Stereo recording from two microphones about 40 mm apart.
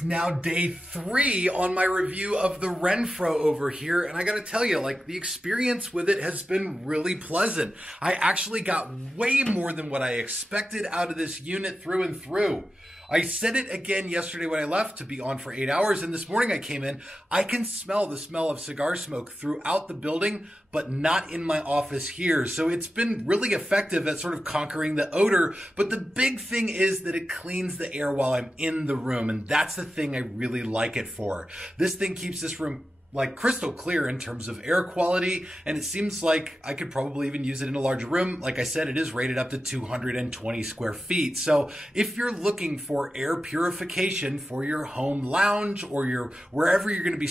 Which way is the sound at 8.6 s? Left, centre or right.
Right.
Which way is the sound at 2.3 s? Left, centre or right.
Right.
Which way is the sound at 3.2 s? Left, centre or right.
Centre.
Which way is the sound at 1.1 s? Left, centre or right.
Right.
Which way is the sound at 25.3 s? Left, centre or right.
Right.